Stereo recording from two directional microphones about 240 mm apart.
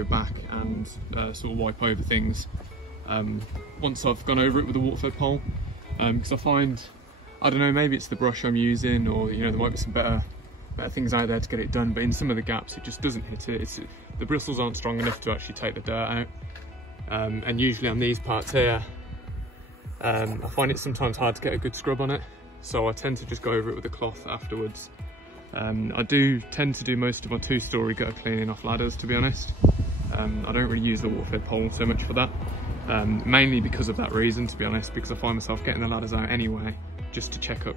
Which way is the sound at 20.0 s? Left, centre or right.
Centre.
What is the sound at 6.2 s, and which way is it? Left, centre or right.
Speech, right.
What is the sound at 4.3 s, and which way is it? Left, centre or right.
Speech, right.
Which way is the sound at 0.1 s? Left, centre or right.
Centre.